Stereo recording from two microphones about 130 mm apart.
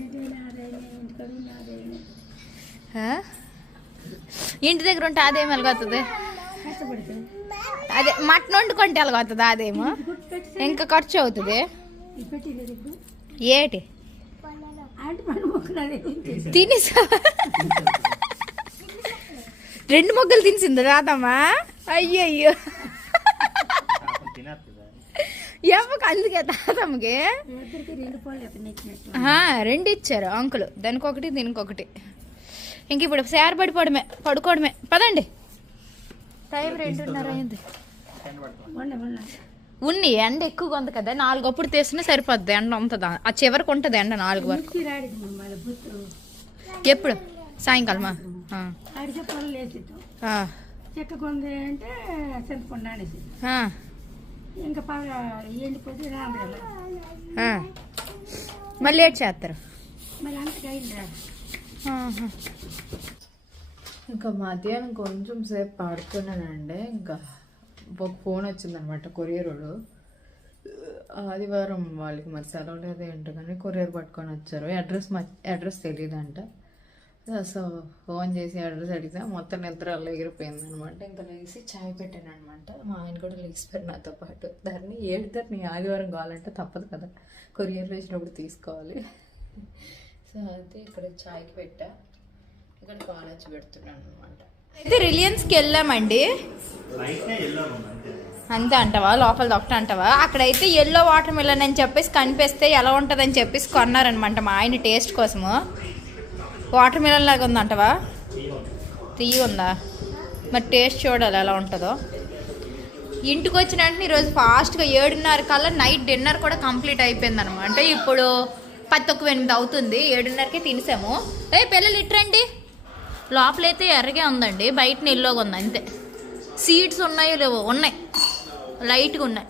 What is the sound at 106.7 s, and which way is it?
A woman's voice, centre (ahead or behind).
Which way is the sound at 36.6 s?
20° right (ahead or behind).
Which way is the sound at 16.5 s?
25° right (ahead or behind).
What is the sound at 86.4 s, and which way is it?
A woman's voice, 20° right (ahead or behind).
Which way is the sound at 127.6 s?
10° right (ahead or behind).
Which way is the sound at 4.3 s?
10° right (ahead or behind).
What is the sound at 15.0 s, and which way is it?
A woman's voice, centre (ahead or behind).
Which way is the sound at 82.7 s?
40° right (ahead or behind).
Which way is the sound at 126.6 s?
15° right (ahead or behind).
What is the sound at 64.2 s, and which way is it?
Speech, 15° right (ahead or behind).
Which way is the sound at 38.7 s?
5° right (ahead or behind).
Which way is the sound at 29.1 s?
10° right (ahead or behind).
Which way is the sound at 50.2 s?
10° right (ahead or behind).